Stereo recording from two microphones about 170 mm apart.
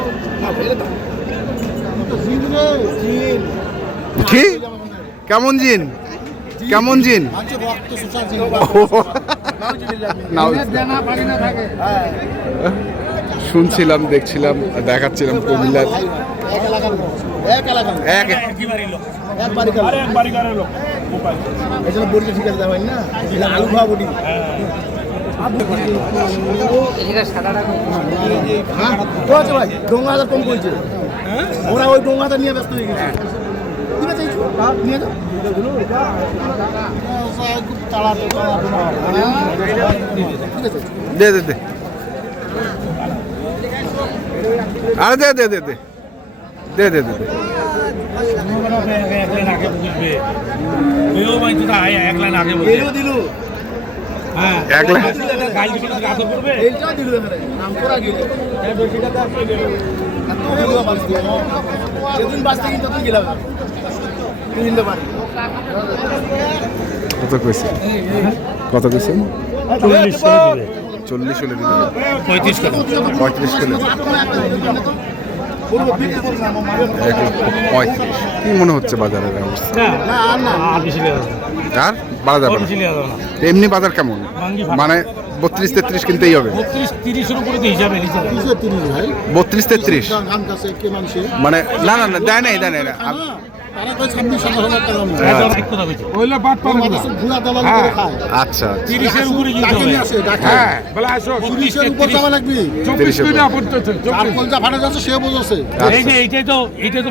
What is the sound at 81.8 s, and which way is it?
A man's voice, 10° left (ahead or behind).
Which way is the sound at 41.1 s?
5° left (ahead or behind).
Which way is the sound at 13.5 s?
10° left (ahead or behind).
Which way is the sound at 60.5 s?
30° left (ahead or behind).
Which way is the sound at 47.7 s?
20° right (ahead or behind).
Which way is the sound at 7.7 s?
45° left (ahead or behind).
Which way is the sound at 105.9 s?
20° left (ahead or behind).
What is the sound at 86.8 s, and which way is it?
A man's voice, 35° left (ahead or behind).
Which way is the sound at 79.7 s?
5° right (ahead or behind).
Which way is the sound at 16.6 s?
40° left (ahead or behind).